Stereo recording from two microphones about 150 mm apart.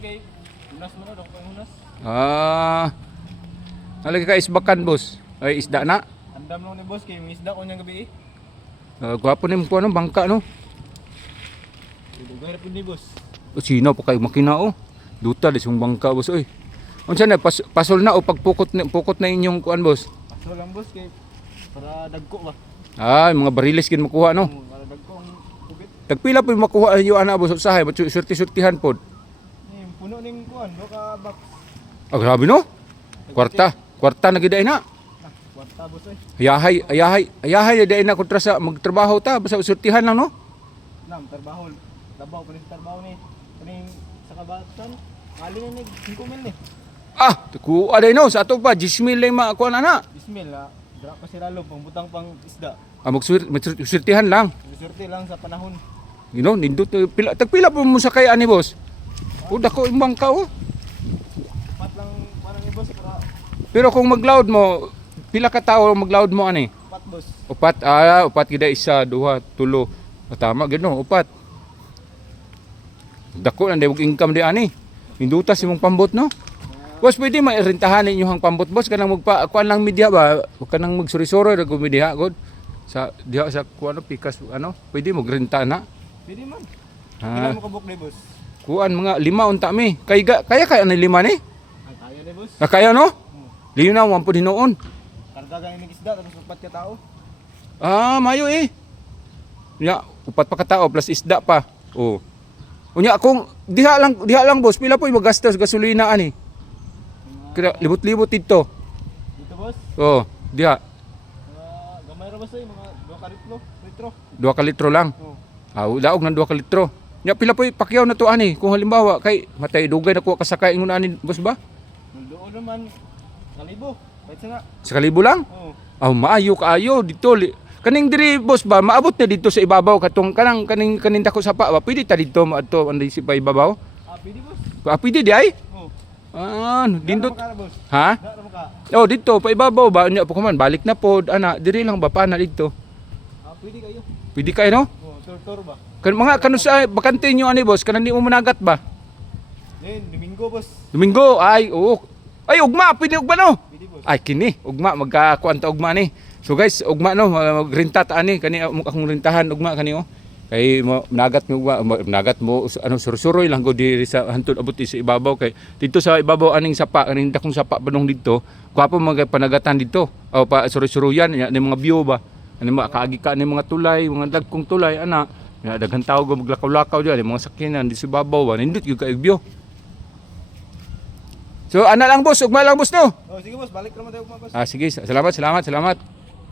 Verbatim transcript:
Kay hunas mo na daw kay hunas. Ah. Nalagi ka isbakan boss. Ay isda na. Andam lang ni boss kay isda ko nyang gabi eh. Uh, gwapo ni mo ano bangka no. Dugay ra pud ni boss. O sino pa kay makina oh. Duta di sung bangka boss oy. Unsa na pas, pasol na o pagpukot na pukot na inyong kuan boss? Pasol lang boss kay para dagko ba. Ah, mga bariles kin makuha no. Para dagko ang tubig. Tagpila po makuha yung ana boss usahay, surti-surtihan pod. Ni puno ning kuan do ka box. Ah, grabe no? Kwarta, kwarta na gid na. Kwarta boss oy. Ayahay, ayahay, ayahay dai na kontra sa magtrabaho ta basta surtihan lang no. Nam trabaho. Trabaho pa ni trabaho ni. Kaning sa kabatan, ali ni five mil ni. Ah, ku aday no sa ato pa ten mil lang ma kuan ana. ten mil ah. Dra pa siralo pang butang pang isda. Ah, magsurtihan lang. Surti lang sa panahon. You know, nindot pila tagpila po mo sa kay ani boss. O dako imbang ka oh. Pat lang para ni boss para. Pero kung magloud mo, pila ka tawo magloud mo ani? Upat boss. Upat ah, upat gid isa, duha, tulo. O, tama gid no, upat. Dako na day income di ani. Nindutas imong pambot no. Boss, pwede mairentahan ninyo ang pambot boss kanang magpa kuan lang media ba? Huwag ka nang magsuri-suri na media god. Sa diha sa kuan pikas ano, pwede mo renta na. Pwede man. Kailan mo kabuk ni boss? Kuan mga lima unta mi. Kay kaya kaya ni lima ni? Ay kaya ni boss. Na kaya no? Hmm. Liyo na man pud hinuon. Karga gani ning isda tapos upat ka tao. Ah, mayo eh. Ya, upat pa ka tao plus isda pa. Oh. Unya kung diha lang diha lang boss, pila po magastos gasolina ani? Kira libot-libot dito. Dito boss? Oo, diha. Uh, gamay ra boss ay mga two ka litro, litro. two ka litro lang. Oo. Ah, daog nang two ka litro. Nya pila po pakyaw na to ani kung halimbawa kay matay dugay na ko kasakay ingon ani boss ba? Doon naman kalibo. Kahit sana. Sa kalibo lang? Oo. Ah, maayo kaayo dito. Kaning diri boss ba maabot na dito sa ibabaw katong kanang kaning kaning dako sapa ba pwede ta dito adto andi si pa ibabaw? Ah, pwede boss. Ah, pwede di ay? Ah, dindot. Ha? Oh, dito pa ibabaw ba nya po kuman balik na pod ana diri lang ba pa na dito. Ah, pwede kayo. Pwede kayo no? Oh, tur-tur ba? Kan mga kanu sa bakante nyo ani boss kanang di mo managat ba? Din, Domingo boss. Domingo ay oo. Ay ugma, pwede ugma no? Pwede boss. Ay kini, ugma magkakuan ta ugma ni. So guys, ugma no, magrenta ta ani kani akong rentahan ugma kani oh. Kay mo nagat mo nagat mo ano sursuroy lang go diri sa hantud abot sa ibabaw kay dito sa ibabaw aning sapa kaning dakong sapa banong dito kuwapo mga panagatan dito o pa sursuroyan ni mga view ba ani mga kaagi ka ni mga tulay mga dagkong tulay ana ya daghan tawo go maglakaw-lakaw diyan mga sakyanan di sa ibabaw nindot gyud kay view. So ana lang boss ugma lang boss no. Oh sige boss balik ra man tayo ugma boss. Ah sige salamat salamat salamat.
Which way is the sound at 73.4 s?
Centre (ahead or behind).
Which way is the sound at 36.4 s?
10° left (ahead or behind).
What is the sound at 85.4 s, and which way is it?
Speech, 5° left (ahead or behind).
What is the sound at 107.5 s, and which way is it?
Speech, 10° left (ahead or behind).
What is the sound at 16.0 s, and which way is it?
A man's voice, 10° left (ahead or behind).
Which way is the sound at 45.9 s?
90° right.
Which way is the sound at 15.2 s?
10° left (ahead or behind).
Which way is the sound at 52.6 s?
10° left (ahead or behind).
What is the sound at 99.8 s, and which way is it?
Speech, 10° left (ahead or behind).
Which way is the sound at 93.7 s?
15° left (ahead or behind).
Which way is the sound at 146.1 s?
5° left (ahead or behind).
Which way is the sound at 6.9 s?
15° left (ahead or behind).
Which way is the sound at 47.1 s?
5° left (ahead or behind).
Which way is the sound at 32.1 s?
5° left (ahead or behind).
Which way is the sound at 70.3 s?
5° left (ahead or behind).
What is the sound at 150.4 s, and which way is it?
Speech, 15° left (ahead or behind).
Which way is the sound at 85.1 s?
5° right (ahead or behind).